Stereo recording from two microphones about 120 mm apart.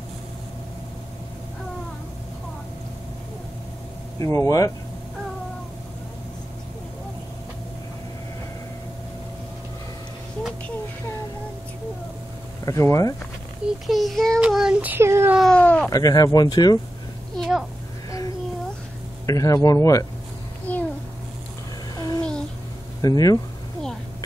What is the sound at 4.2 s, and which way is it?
Speech, 25° left (ahead or behind).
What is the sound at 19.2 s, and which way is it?
Speech, 30° left (ahead or behind).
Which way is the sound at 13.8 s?
Centre (ahead or behind).